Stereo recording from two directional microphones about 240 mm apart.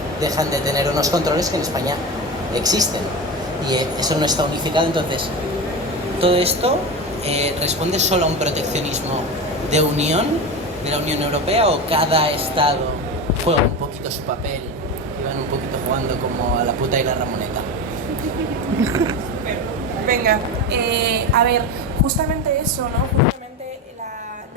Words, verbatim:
dejan de tener unos controles que en España existen y eso no está unificado. Entonces, todo esto eh, responde solo a un proteccionismo de unión, de la Unión Europea, o cada Estado juega un poquito su papel y van un poquito jugando como a la puta y la Ramoneta. Venga, eh, a ver, justamente eso, ¿no? Justamente la,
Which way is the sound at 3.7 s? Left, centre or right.
Centre.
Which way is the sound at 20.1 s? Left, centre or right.
Right.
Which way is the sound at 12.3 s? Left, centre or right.
Right.